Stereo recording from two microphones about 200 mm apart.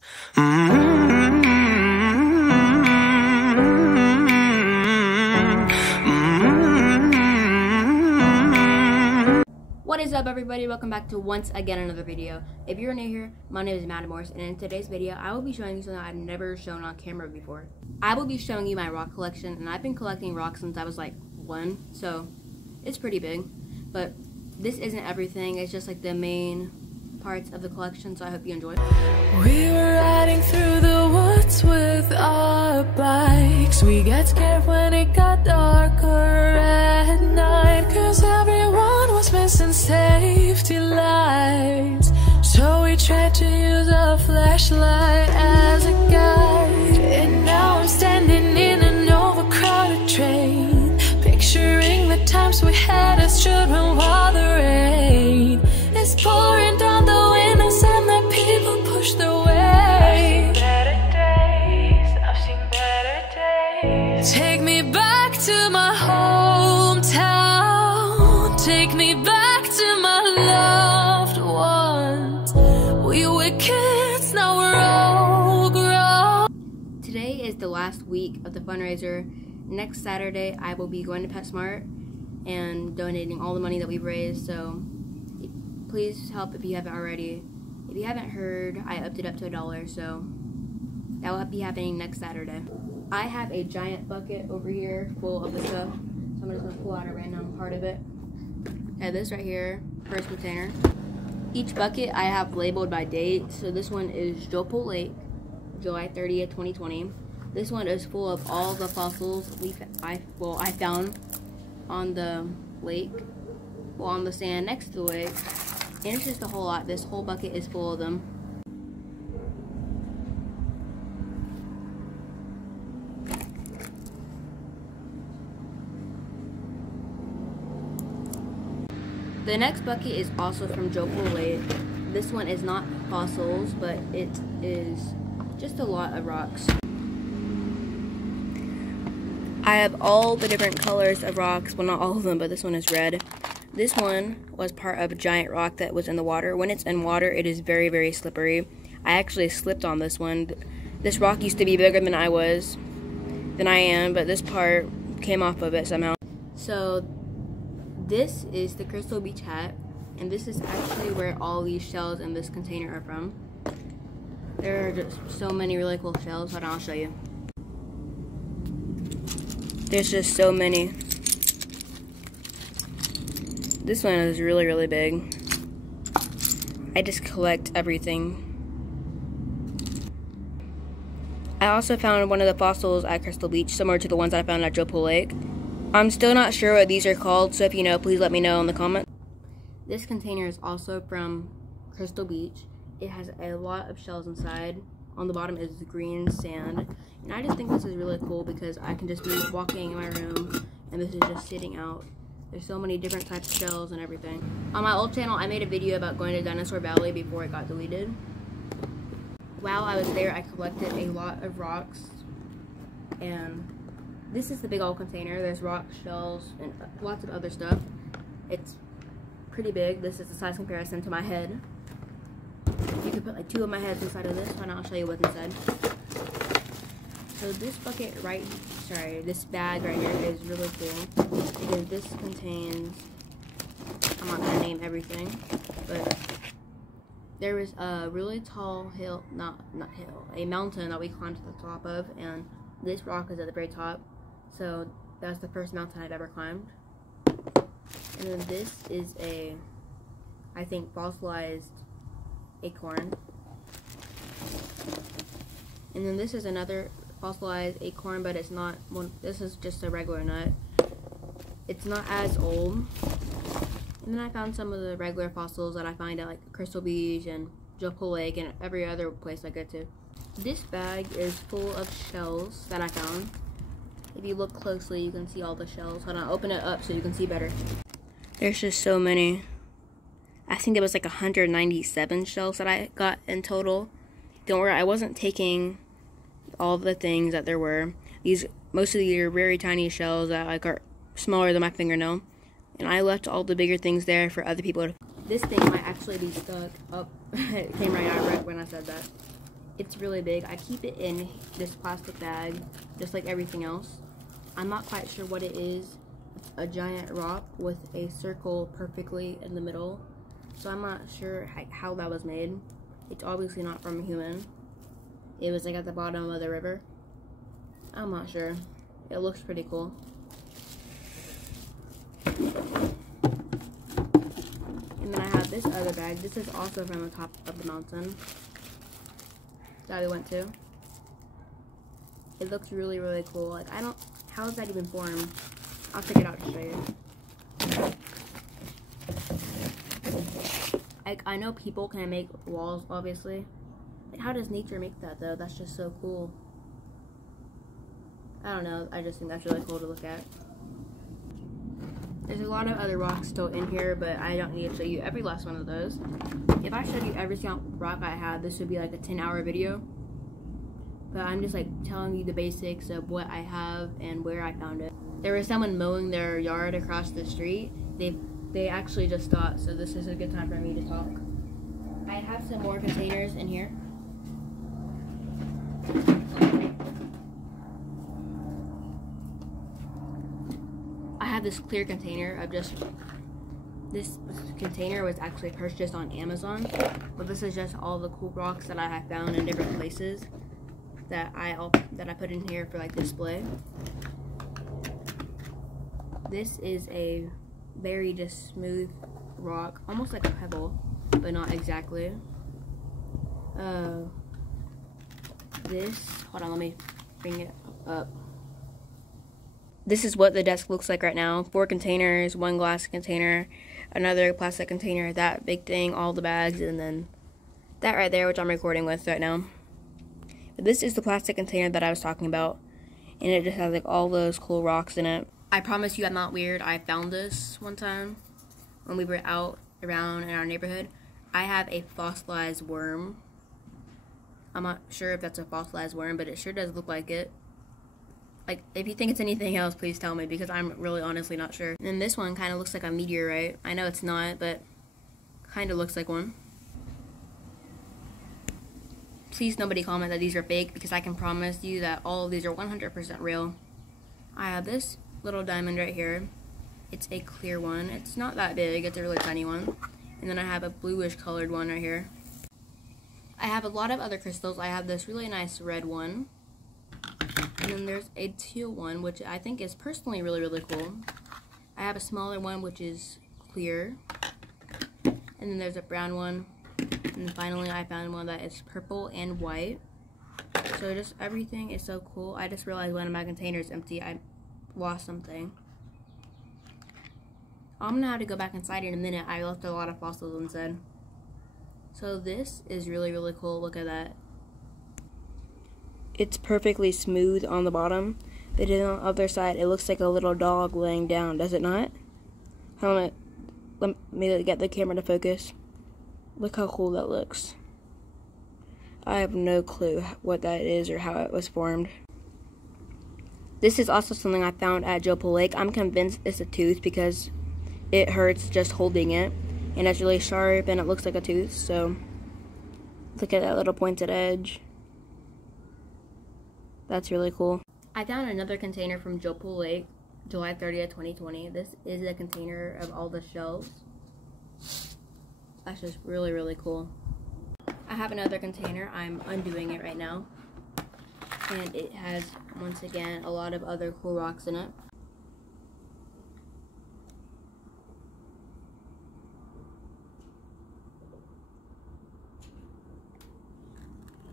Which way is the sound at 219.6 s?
10° right (ahead or behind).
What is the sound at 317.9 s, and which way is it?
Speech, 20° right (ahead or behind).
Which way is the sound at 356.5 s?
10° right (ahead or behind).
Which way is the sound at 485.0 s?
Centre (ahead or behind).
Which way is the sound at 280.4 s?
5° left (ahead or behind).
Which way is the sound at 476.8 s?
10° right (ahead or behind).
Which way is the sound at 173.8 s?
5° right (ahead or behind).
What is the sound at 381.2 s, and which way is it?
Speech, centre (ahead or behind).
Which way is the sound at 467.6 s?
Centre (ahead or behind).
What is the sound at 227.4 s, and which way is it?
A woman's voice, 10° right (ahead or behind).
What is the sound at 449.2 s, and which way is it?
A woman's voice, centre (ahead or behind).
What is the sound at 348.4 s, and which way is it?
A woman's voice, 15° right (ahead or behind).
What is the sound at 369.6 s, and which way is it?
Speech, centre (ahead or behind).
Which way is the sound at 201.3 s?
5° left (ahead or behind).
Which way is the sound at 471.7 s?
5° left (ahead or behind).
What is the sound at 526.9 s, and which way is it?
A woman's voice, centre (ahead or behind).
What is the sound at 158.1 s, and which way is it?
Speech, centre (ahead or behind).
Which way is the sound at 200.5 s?
Centre (ahead or behind).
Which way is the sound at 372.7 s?
35° right (ahead or behind).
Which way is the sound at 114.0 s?
5° right (ahead or behind).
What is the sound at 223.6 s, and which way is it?
A woman's voice, 10° right (ahead or behind).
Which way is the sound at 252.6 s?
10° right (ahead or behind).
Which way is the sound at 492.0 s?
5° left (ahead or behind).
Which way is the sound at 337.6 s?
Centre (ahead or behind).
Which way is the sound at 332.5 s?
15° right (ahead or behind).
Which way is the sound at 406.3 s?
10° right (ahead or behind).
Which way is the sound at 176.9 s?
Centre (ahead or behind).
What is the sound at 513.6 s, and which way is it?
A woman's voice, 5° right (ahead or behind).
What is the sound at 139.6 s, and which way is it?
Speech, centre (ahead or behind).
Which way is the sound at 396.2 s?
Centre (ahead or behind).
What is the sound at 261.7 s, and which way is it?
A woman's voice, centre (ahead or behind).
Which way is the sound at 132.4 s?
5° left (ahead or behind).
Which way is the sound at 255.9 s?
Centre (ahead or behind).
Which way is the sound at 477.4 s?
Centre (ahead or behind).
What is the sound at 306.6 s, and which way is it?
Speech, 20° right (ahead or behind).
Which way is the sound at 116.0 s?
Centre (ahead or behind).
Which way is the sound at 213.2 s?
10° right (ahead or behind).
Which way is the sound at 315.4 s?
20° right (ahead or behind).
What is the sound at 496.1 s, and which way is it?
Speech, 5° right (ahead or behind).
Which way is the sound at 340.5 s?
5° right (ahead or behind).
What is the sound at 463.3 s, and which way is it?
Speech, centre (ahead or behind).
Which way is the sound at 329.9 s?
20° right (ahead or behind).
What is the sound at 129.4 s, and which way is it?
Speech, centre (ahead or behind).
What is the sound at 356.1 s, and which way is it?
Speech, 10° left (ahead or behind).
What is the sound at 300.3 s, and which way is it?
Speech, centre (ahead or behind).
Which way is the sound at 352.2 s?
15° right (ahead or behind).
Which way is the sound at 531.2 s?
10° right (ahead or behind).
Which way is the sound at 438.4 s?
Centre (ahead or behind).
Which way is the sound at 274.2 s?
10° right (ahead or behind).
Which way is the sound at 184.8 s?
Centre (ahead or behind).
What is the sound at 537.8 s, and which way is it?
A woman's voice, centre (ahead or behind).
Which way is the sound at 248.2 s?
Centre (ahead or behind).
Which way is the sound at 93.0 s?
Centre (ahead or behind).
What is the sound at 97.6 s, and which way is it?
A woman's voice, 10° right (ahead or behind).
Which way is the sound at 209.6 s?
Centre (ahead or behind).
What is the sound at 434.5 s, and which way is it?
Speech, centre (ahead or behind).